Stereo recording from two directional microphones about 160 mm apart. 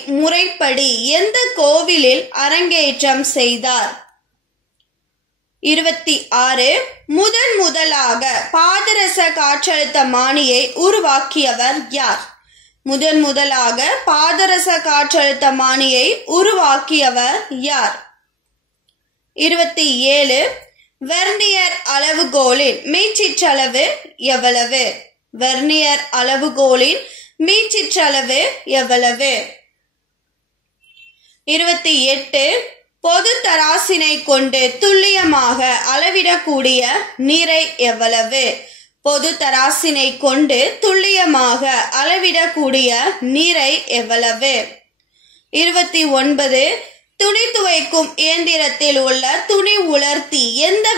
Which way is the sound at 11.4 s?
50° left (ahead or behind).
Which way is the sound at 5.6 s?
50° left (ahead or behind).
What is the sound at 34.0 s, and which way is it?
Speech, 50° left (ahead or behind).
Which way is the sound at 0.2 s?
50° left (ahead or behind).